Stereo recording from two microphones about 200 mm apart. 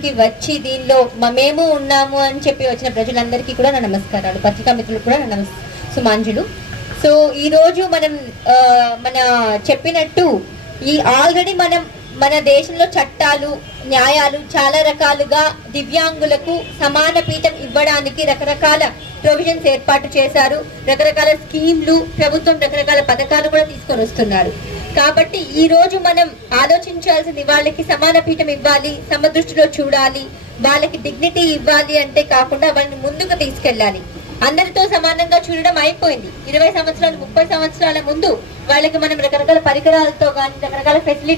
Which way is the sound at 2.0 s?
20° left (ahead or behind).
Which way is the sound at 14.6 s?
20° left (ahead or behind).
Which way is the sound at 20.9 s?
45° left (ahead or behind).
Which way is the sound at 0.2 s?
20° left (ahead or behind).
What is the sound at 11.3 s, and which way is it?
A woman's voice, 20° left (ahead or behind).